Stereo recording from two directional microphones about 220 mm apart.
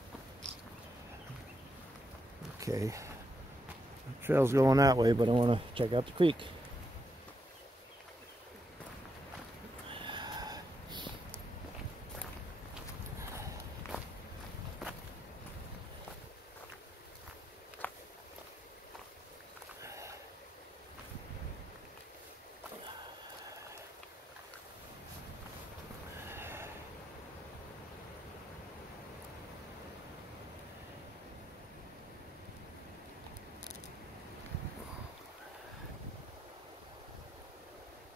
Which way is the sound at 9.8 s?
20° right (ahead or behind).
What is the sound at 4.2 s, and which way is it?
Speech, 10° right (ahead or behind).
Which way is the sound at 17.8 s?
10° left (ahead or behind).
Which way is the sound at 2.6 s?
15° right (ahead or behind).